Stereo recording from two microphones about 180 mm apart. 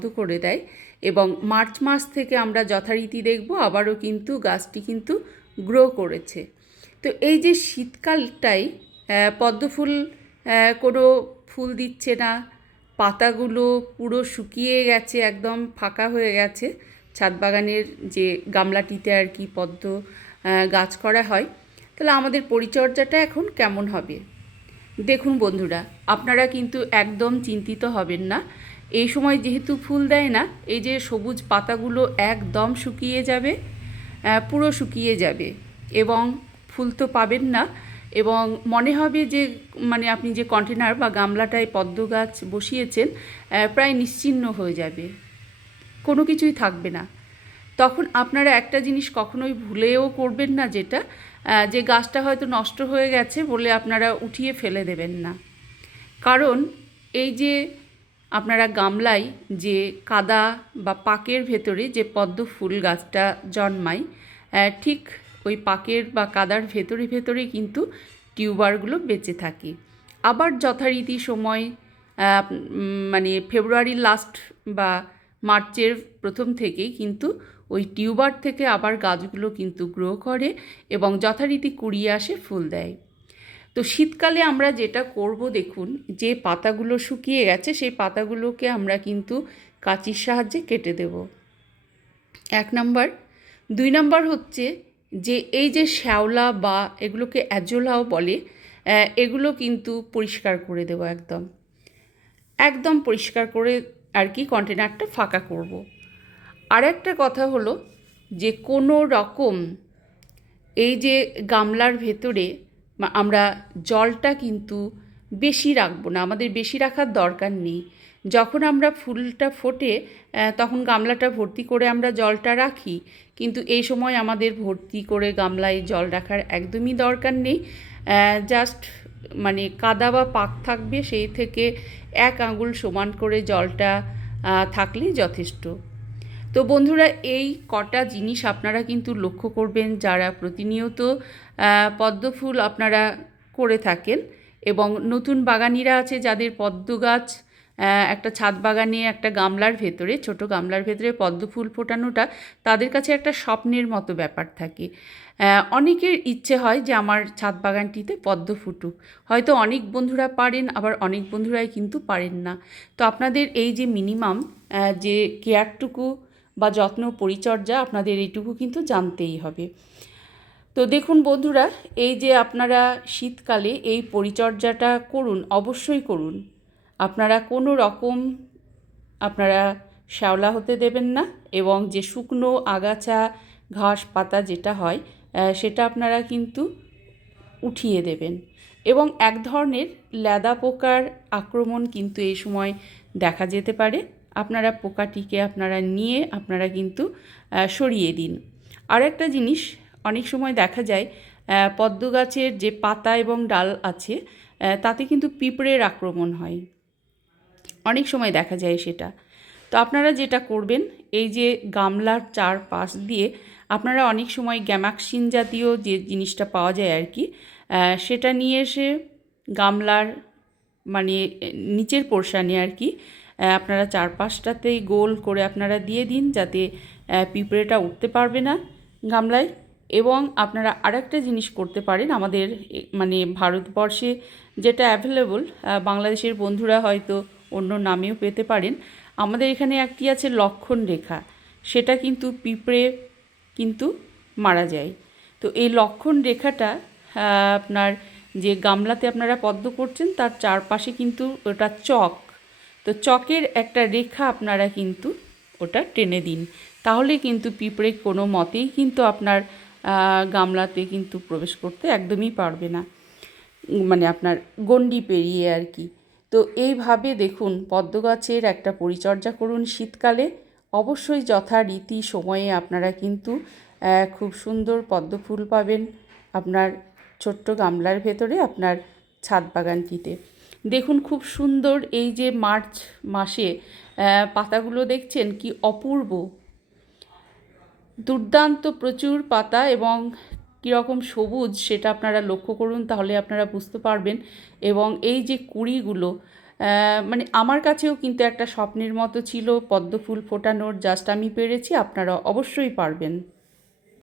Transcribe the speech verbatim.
করে দেয় এবং মার্চ মাস থেকে আমরা যথারীতি দেখব আবারও কিন্তু গাছটি কিন্তু গ্রো করেছে। তো এই যে শীতকালটাই পদ্মফুল কোনো ফুল দিচ্ছে না, পাতাগুলো পুরো শুকিয়ে গেছে, একদম ফাঁকা হয়ে গেছে। ছাদ বাগানের যে গামলাটিতে আর কি পদ্ম গাছ করা হয়, তাহলে আমাদের পরিচর্যাটা এখন কেমন হবে? দেখুন বন্ধুরা, আপনারা কিন্তু একদম চিন্তিত হবেন না। এই সময় যেহেতু ফুল দেয় না, এই যে সবুজ পাতাগুলো একদম শুকিয়ে যাবে, পুরো শুকিয়ে যাবে এবং ফুল তো পাবেন না এবং মনে হবে যে মানে আপনি যে কন্টেনার বা গামলাটায় পদ্ম গাছ বসিয়েছেন প্রায় নিশ্চিহ্ন হয়ে যাবে, কোনো কিছুই থাকবে না। তখন আপনারা একটা জিনিস কখনোই ভুলেও করবেন না, যেটা যে গাছটা হয়তো নষ্ট হয়ে গেছে বলে আপনারা উঠিয়ে ফেলে দেবেন না। কারণ এই যে আপনারা গামলায় যে কাদা বা পাকের ভেতরে যে পদ্ম ফুল গাছটা জন্মায়, ঠিক ওই পাকের বা কাদার ভেতরে ভেতরে কিন্তু টিউবারগুলো বেঁচে থাকে। আবার যথারীতি সময় মানে ফেব্রুয়ারির লাস্ট বা মার্চের প্রথম থেকেই কিন্তু ওই টিউবার থেকে আবার গাছগুলো কিন্তু গ্রো করে এবং যথারীতি কুড়িয়ে আসে, ফুল দেয়। তো শীতকালে আমরা যেটা করব, দেখুন যে পাতাগুলো শুকিয়ে গেছে সেই পাতাগুলোকে আমরা কিন্তু কাঁচির সাহায্যে কেটে দেব, এক নম্বর। দুই নম্বর হচ্ছে যে এই যে শ্যাওলা বা এগুলোকে অ্যাজোলাও বলে, এগুলো কিন্তু পরিষ্কার করে দেবো, একদম একদম পরিষ্কার করে আর কি কন্টেনারটা ফাঁকা করব। আর একটা কথা হলো যে কোনো রকম এই যে গামলার ভেতরে আমরা জলটা কিন্তু বেশি রাখবো না, আমাদের বেশি রাখার দরকার নেই। যখন আমরা ফুলটা ফোটে তখন গামলাটা ভর্তি করে আমরা জলটা রাখি, কিন্তু এই সময় আমাদের ভর্তি করে গামলায় জল রাখার একদমই দরকার নেই। জাস্ট মানে কাদা বা পাক থাকবে, সেই থেকে এক আঙুল সমান করে জলটা থাকলেই যথেষ্ট। তো বন্ধুরা, এই কটা জিনিস আপনারা কিন্তু লক্ষ্য করবেন যারা প্রতিনিয়ত পদ্ম ফুল আপনারা করে থাকেন এবং নতুন বাগানিরা আছে যাদের পদ্ম গাছ একটা ছাদ বাগানে একটা গামলার ভেতরে, ছোট গামলার ভেতরে পদ্ম ফুল ফোটানোটা তাদের কাছে একটা স্বপ্নের মতো ব্যাপার থাকে। অনেকের ইচ্ছে হয় যে আমার ছাদ বাগানটিতে পদ্ম ফুটুক। হয়তো অনেক বন্ধুরা পারেন, আবার অনেক বন্ধুরাই কিন্তু পারেন না। তো আপনাদের এই যে মিনিমাম যে কেয়ারটুকু বা যত্ন পরিচর্যা, আপনাদের এইটুকু কিন্তু জানতেই হবে। তো দেখুন বন্ধুরা, এই যে আপনারা শীতকালে এই পরিচর্যাটা করুন, অবশ্যই করুন। আপনারা কোনো রকম আপনারা শ্যাওলা হতে দেবেন না, এবং যে শুকনো আগাছা ঘাস পাতা যেটা হয় সেটা আপনারা কিন্তু উঠিয়ে দেবেন। এবং এক ধরনের লেদা পোকার আক্রমণ কিন্তু এই সময় দেখা যেতে পারে, আপনারা পোকাটিকে আপনারা নিয়ে আপনারা কিন্তু সরিয়ে দিন। আর একটা জিনিস অনেক সময় দেখা যায় পদ্ম গাছের যে পাতা এবং ডাল আছে তাতে কিন্তু পিঁপড়ের আক্রমণ হয়, অনেক সময় দেখা যায় সেটা। তো আপনারা যেটা করবেন, এই যে গামলার চারপাশ দিয়ে আপনারা অনেক সময় গ্যামাক্সিন জাতীয় যে জিনিসটা পাওয়া যায় আর কি, সেটা নিয়ে এসে গামলার মানে নিচের পোর্শানে আর কি আপনারা চারপাশটাতেই গোল করে আপনারা দিয়ে দিন, যাতে পিঁপড়েটা উঠতে পারবে না গামলায়। এবং আপনারা আরেকটা জিনিস করতে পারেন, আমাদের মানে ভারতবর্ষে যেটা অ্যাভেলেবল, বাংলাদেশের বন্ধুরা হয়তো অন্য নামেও পেতে পারেন, আমাদের এখানে একটি আছে লক্ষণ রেখা, সেটা কিন্তু পিঁপড়ে কিন্তু মারা যায়। তো এই লক্ষণ রেখাটা আপনার যে গামলাতে আপনারা পদ্ম করছেন তার চারপাশে কিন্তু ওটা চক, তো চকের একটা রেখা আপনারা কিন্তু ওটা টেনে দিন, তাহলে কিন্তু পিঁপড়ে কোনো মতেই কিন্তু আপনার গামলাতে কিন্তু প্রবেশ করতে একদমই পারবে না, মানে আপনার গণ্ডি পেরিয়ে আর কি। তো এইভাবে দেখুন পদ্ম গাছের একটা পরিচর্যা করুন শীতকালে, অবশ্যই যথারীতি সময়ে আপনারা কিন্তু খুব সুন্দর পদ্ম ফুল পাবেন আপনার ছোট্ট গামলার ভেতরে আপনার ছাদ বাগানটিতে। দেখুন খুব সুন্দর এই যে মার্চ মাসে পাতাগুলো দেখছেন কি অপূর্ব, দুর্দান্ত প্রচুর পাতা এবং কীরকম সবুজ সেটা আপনারা লক্ষ্য করুন, তাহলে আপনারা বুঝতে পারবেন। এবং এই যে কুঁড়িগুলো মানে আমার কাছেও কিন্তু একটা স্বপ্নের মতো ছিল পদ্ম ফুল ফোটানোর, জাস্ট আমি পেরেছি, আপনারা অবশ্যই পারবেন।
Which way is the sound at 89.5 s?
5° right (ahead or behind).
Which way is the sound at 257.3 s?
Centre (ahead or behind).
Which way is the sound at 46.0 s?
5° right (ahead or behind).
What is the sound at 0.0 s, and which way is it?
A woman's voice, 10° right (ahead or behind).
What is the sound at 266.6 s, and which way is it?
Speech, 15° left (ahead or behind).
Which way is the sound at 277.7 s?
15° right (ahead or behind).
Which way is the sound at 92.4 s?
10° right (ahead or behind).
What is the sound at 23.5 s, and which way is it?
Speech, 10° right (ahead or behind).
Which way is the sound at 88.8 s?
5° right (ahead or behind).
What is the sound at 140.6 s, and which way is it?
A woman's voice, 5° right (ahead or behind).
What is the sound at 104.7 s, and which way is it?
A woman's voice, 5° right (ahead or behind).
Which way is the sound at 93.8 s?
5° right (ahead or behind).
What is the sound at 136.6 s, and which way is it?
A woman's voice, 5° right (ahead or behind).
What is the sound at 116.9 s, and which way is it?
A woman's voice, 5° right (ahead or behind).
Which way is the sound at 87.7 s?
5° right (ahead or behind).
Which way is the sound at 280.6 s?
5° right (ahead or behind).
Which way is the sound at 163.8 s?
5° right (ahead or behind).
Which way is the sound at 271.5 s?
10° right (ahead or behind).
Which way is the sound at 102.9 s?
5° right (ahead or behind).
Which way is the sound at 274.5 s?
10° right (ahead or behind).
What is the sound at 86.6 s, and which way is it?
A woman's voice, 5° right (ahead or behind).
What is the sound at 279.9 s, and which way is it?
Speech, 10° right (ahead or behind).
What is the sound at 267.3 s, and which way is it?
Speech, 5° right (ahead or behind).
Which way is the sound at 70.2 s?
10° right (ahead or behind).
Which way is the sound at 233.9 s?
10° right (ahead or behind).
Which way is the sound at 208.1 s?
10° right (ahead or behind).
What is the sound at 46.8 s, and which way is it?
A woman's voice, 10° right (ahead or behind).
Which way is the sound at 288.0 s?
5° right (ahead or behind).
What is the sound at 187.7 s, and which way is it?
A woman's voice, 5° right (ahead or behind).